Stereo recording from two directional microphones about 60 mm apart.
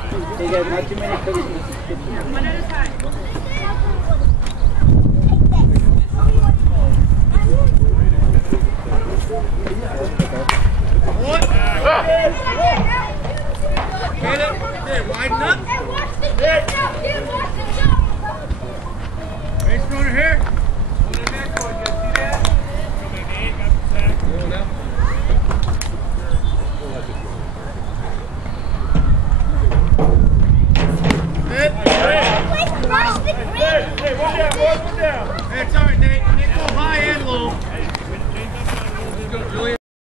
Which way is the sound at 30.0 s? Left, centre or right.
Right.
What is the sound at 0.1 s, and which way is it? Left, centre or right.
Speech, right.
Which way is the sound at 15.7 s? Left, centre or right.
Left.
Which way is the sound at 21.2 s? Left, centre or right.
Centre.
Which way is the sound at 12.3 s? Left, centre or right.
Left.